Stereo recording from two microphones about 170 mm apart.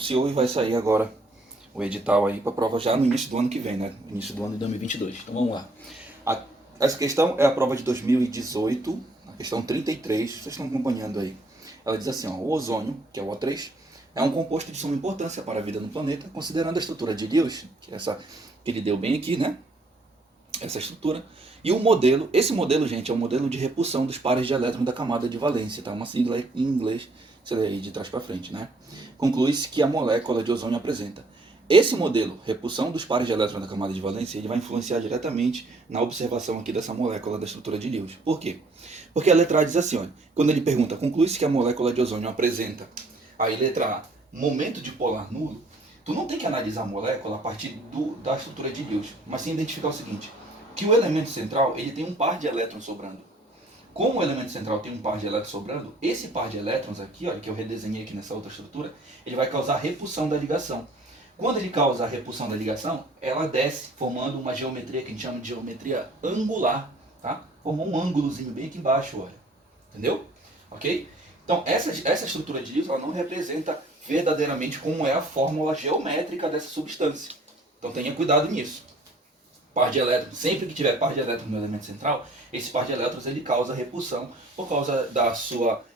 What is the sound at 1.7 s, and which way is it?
Speech, 5° right (ahead or behind).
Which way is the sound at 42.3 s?
60° right (ahead or behind).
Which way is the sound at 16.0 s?
25° right (ahead or behind).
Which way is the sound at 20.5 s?
35° right (ahead or behind).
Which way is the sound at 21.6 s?
35° right (ahead or behind).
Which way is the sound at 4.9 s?
40° left (ahead or behind).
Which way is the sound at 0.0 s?
35° right (ahead or behind).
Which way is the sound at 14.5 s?
45° right (ahead or behind).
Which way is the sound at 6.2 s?
20° right (ahead or behind).